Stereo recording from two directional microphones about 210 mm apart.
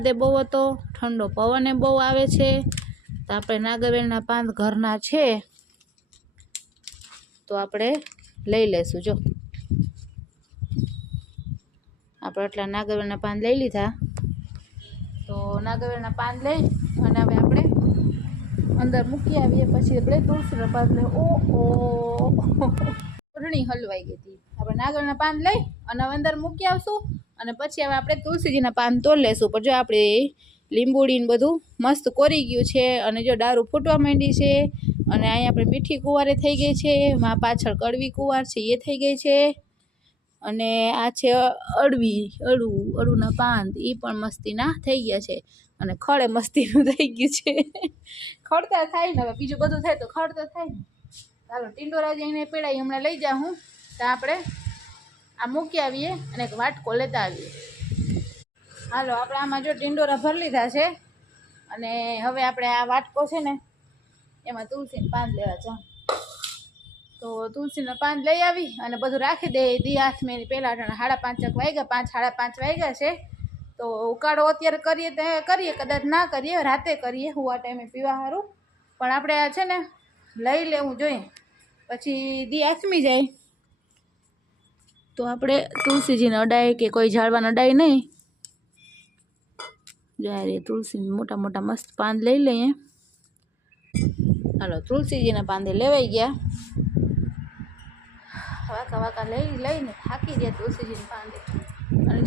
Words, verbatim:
બહુ હતો, ઠંડો પવને બહુ આવે છે, તો આપણે નાગરવેલના પાન ઘરના છે તો આપણે લઈ લેશું। જો આપણે એટલા નાગરવેલના પાન લઈ લીધા, તો નાગરવેલના પાન લઈ અને હવે આપણે અંદર મૂકી આવીએ, પછી આપણે તુલસીના પાન લઈ ઓ ઓ ઓઢણી હલવાઈ ગઈ હતી। આપણે નાગરવેલના પાન લઈ અને અંદર મૂકી આવશું અને પછી હવે આપણે તુલસીજીના પાન તોડ લેશું। પણ જો આપણે લીંબુડીને બધું મસ્ત કોરી ગયું છે અને જો દારૂ ફૂટવા માંડી છે અને અહીંયા આપણે મીઠી કુંવારે થઈ ગઈ છે, માં પાછળ કડવી કુંવાર છે એ થઈ ગઈ છે, અને આ છે અળવી અળું અળુના પાન એ પણ મસ્તીના થઈ ગયા છે, અને ખડે મસ્તીનું થઈ ગયું છે। ખડતા થાય ને, હવે બીજું બધું થાય તો ખડતા થાય ને। ચાલો ટિંડોરા જઈને પેડાઈ હમણાં લઈ જાઉં તો આપણે આ મૂકી આવીએ અને એક વાટકો લેતા આવીએ। હાલો આપણે આમાં જો ટિંડોરા ભરી લીધા છે અને હવે આપણે આ વાટકો છે ને એમાં તુલસીના પાન લેવા જાઉં, તો તુલસીના પાન લઈ આવી અને બધું રાખી દે દી હાથ મેં પહેલાં સાડા પાંચક વાગ્યા પાંચ સાડા પાંચ વાગ્યા છે, તો ઉકાળો અત્યારે કરીએ તો કરીએ, કદાચ ના કરીએ રાતે કરીએ હું આ ટાઈમે પીવા સારું, પણ આપણે આ છે ને લઈ લેવું જોઈએ, પછી દી આથમી જાય તો આપણે તુલસીજીને અડાય કે કોઈ ઝાડવાને અડાય નહીં। જ્યારે તુલસીના મોટા મોટા મસ્ત પાન લઈ લઈએ। હાલો તુલસીજીના પાંદે લેવાઈ ગયા, વાંકા વાંકા લઈ લઈને થાકી ગયા તુલસીજીના પાંદે। અને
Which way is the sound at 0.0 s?
25° right (ahead or behind).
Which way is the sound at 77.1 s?
15° right (ahead or behind).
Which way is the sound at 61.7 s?
10° right (ahead or behind).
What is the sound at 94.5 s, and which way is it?
A woman's voice, 5° right (ahead or behind).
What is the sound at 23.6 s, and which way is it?
Speech, centre (ahead or behind).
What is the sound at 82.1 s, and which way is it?
Speech, 10° right (ahead or behind).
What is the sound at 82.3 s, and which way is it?
Speech, 30° right (ahead or behind).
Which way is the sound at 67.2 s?
5° right (ahead or behind).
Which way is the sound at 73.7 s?
Centre (ahead or behind).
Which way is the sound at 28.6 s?
5° right (ahead or behind).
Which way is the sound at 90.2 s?
10° right (ahead or behind).